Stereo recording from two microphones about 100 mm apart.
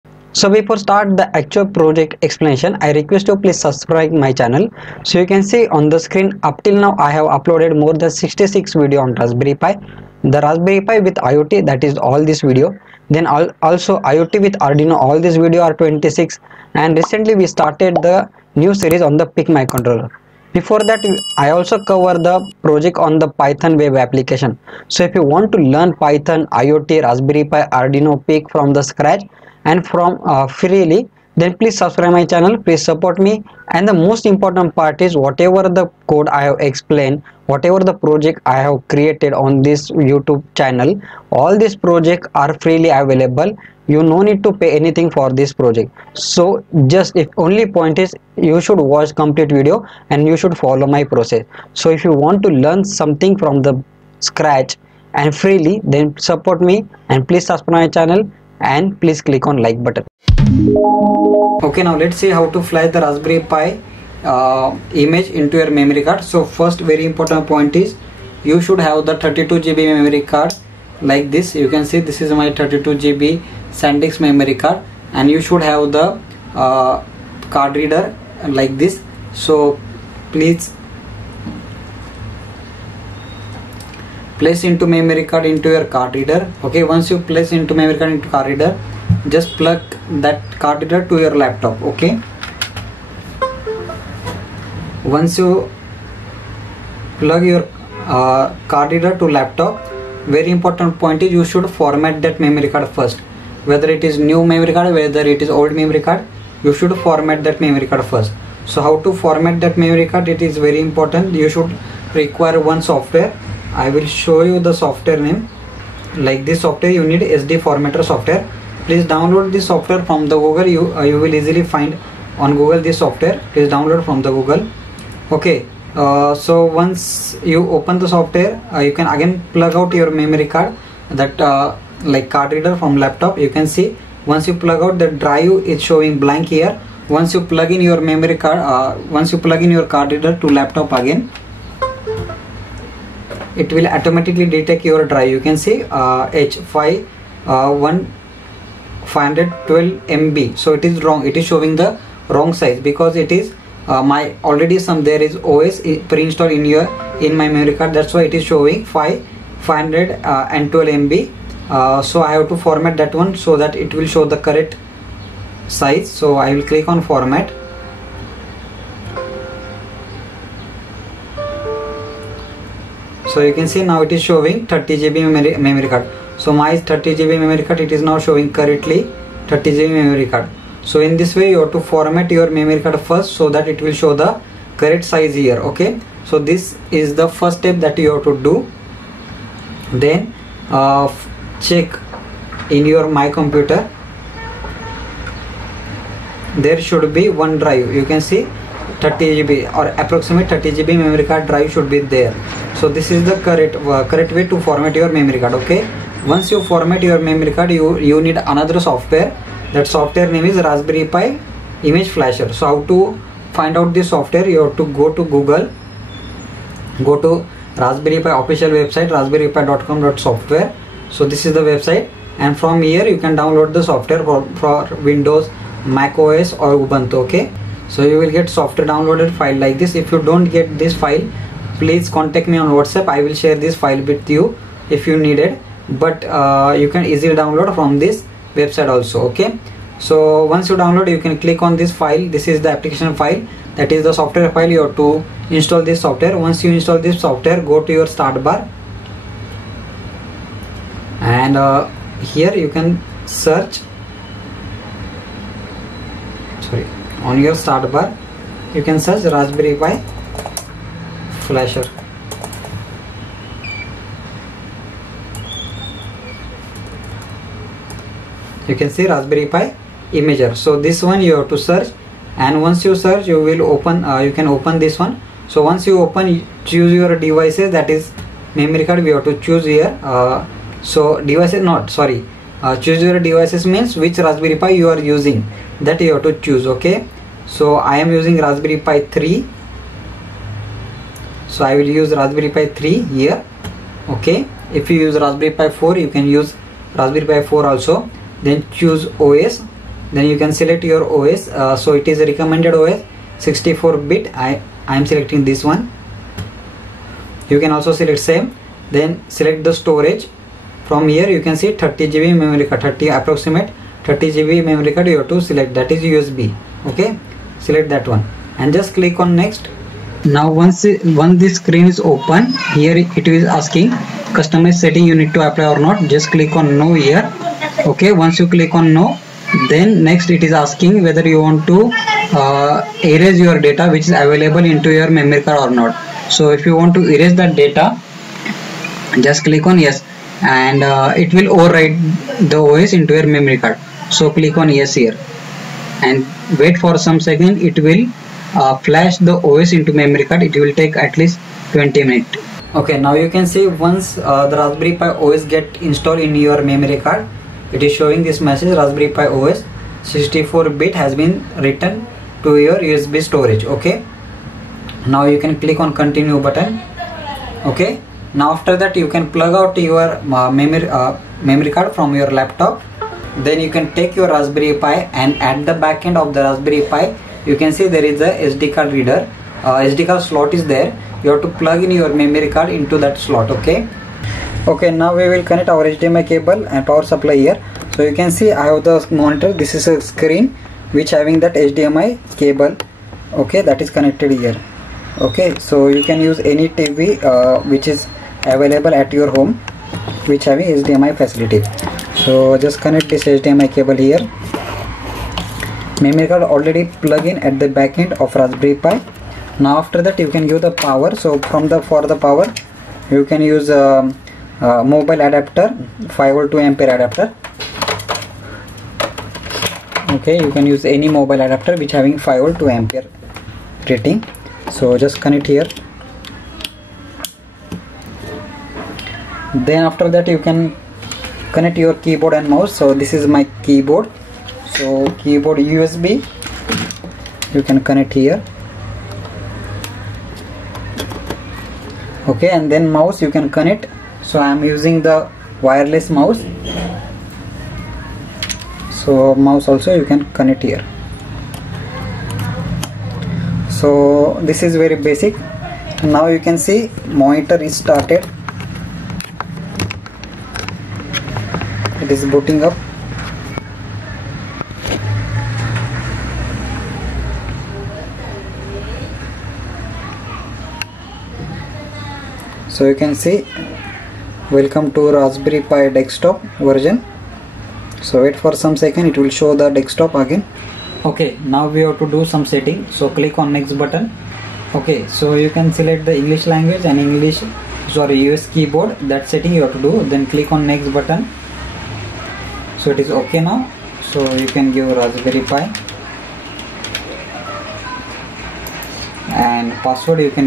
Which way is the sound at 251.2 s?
20° right (ahead or behind).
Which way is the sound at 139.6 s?
15° left (ahead or behind).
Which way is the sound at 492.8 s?
20° right (ahead or behind).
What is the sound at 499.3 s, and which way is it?
Speech, 20° right (ahead or behind).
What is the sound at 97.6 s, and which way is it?
Speech, 20° right (ahead or behind).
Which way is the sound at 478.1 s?
5° left (ahead or behind).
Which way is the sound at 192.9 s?
15° right (ahead or behind).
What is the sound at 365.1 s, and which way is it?
Speech, 20° right (ahead or behind).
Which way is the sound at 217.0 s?
15° right (ahead or behind).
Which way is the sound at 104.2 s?
10° left (ahead or behind).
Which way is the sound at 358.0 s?
20° right (ahead or behind).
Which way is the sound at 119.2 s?
15° right (ahead or behind).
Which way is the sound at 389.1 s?
15° left (ahead or behind).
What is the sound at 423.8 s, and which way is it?
Speech, 15° left (ahead or behind).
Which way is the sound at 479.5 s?
5° left (ahead or behind).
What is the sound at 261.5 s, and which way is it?
Speech, 20° right (ahead or behind).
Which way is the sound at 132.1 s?
20° right (ahead or behind).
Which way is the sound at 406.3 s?
15° left (ahead or behind).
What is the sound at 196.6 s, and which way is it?
Speech, 20° right (ahead or behind).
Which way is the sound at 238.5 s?
25° right (ahead or behind).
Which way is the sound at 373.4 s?
15° left (ahead or behind).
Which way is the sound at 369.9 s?
25° right (ahead or behind).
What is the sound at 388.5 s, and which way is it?
Speech, centre (ahead or behind).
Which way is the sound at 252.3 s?
20° right (ahead or behind).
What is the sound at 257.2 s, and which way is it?
Speech, 20° right (ahead or behind).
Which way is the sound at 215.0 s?
15° right (ahead or behind).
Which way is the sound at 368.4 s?
10° left (ahead or behind).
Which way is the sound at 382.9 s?
20° right (ahead or behind).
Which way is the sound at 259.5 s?
20° right (ahead or behind).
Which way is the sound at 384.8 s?
10° left (ahead or behind).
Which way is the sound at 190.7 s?
20° right (ahead or behind).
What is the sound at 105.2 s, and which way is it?
Speech, 20° right (ahead or behind).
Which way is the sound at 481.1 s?
25° right (ahead or behind).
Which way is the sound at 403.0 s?
Centre (ahead or behind).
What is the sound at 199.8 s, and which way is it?
Speech, 15° right (ahead or behind).